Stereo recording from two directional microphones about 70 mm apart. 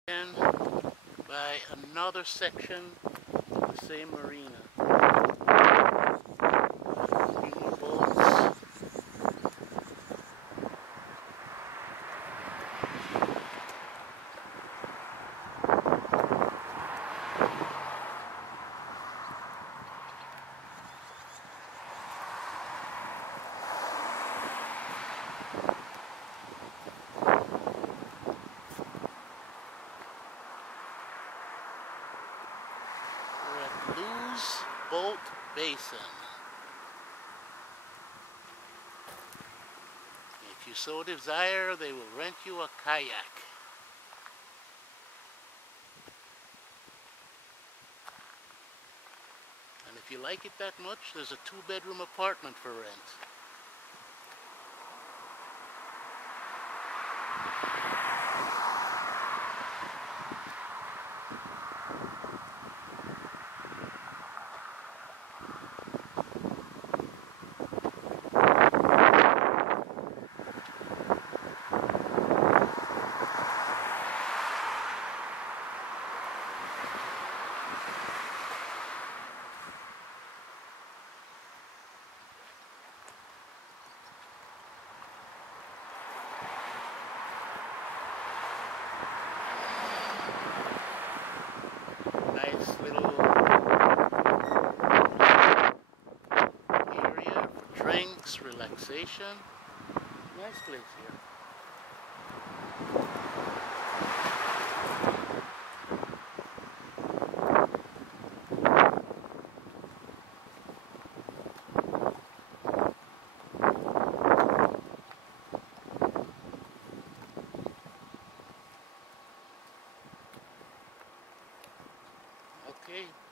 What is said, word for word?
by another section of the same marina. A few more boats. Lewes Boat Basin. If you so desire, they will rent you a kayak. And if you like it that much, there's a two-bedroom apartment for rent. Little area for drinks, relaxation. Nice place here. Okay.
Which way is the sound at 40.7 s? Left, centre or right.
Centre.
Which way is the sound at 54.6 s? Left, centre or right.
Centre.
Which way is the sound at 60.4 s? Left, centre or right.
Centre.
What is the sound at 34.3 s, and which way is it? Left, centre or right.
Speech, centre.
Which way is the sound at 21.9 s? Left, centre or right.
Centre.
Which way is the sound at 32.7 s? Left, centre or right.
Left.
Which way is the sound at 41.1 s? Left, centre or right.
Centre.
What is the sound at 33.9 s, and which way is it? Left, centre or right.
Speech, left.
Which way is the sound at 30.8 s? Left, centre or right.
Left.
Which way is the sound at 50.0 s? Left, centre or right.
Centre.